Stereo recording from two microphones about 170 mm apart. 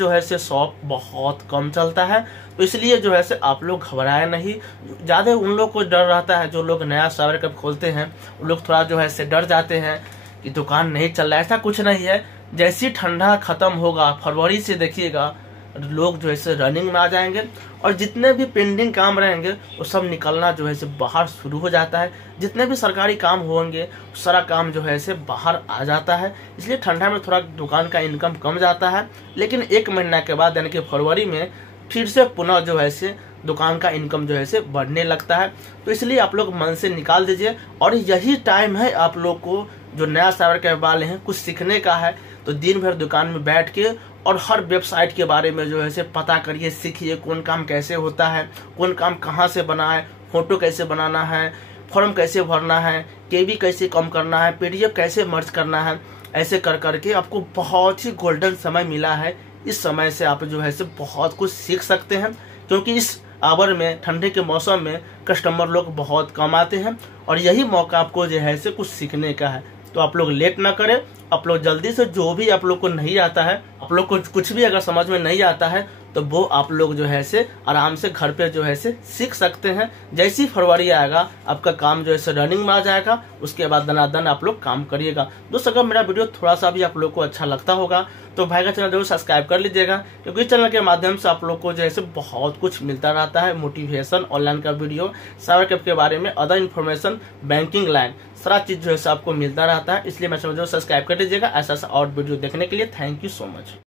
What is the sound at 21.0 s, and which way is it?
Speech, 15° left (ahead or behind).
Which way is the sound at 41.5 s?
15° left (ahead or behind).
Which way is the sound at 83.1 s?
20° left (ahead or behind).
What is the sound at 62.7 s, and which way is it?
Speech, 15° left (ahead or behind).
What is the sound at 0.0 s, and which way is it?
Speech, 15° left (ahead or behind).